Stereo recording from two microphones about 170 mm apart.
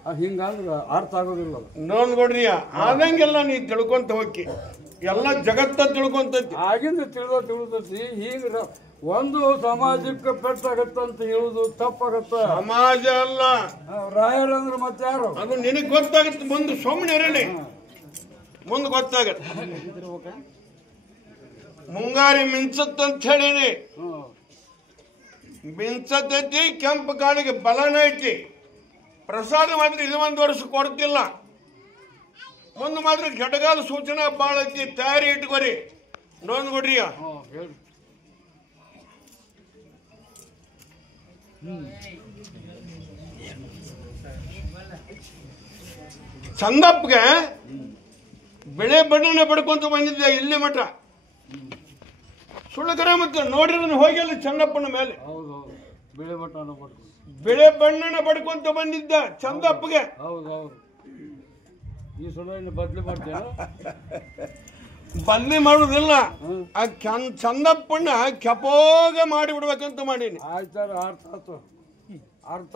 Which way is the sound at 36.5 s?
15° right (ahead or behind).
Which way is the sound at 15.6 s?
25° left (ahead or behind).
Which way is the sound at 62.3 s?
40° left (ahead or behind).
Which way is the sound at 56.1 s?
30° left (ahead or behind).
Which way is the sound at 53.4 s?
40° left (ahead or behind).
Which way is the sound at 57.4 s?
10° left (ahead or behind).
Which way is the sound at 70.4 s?
25° left (ahead or behind).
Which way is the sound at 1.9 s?
5° right (ahead or behind).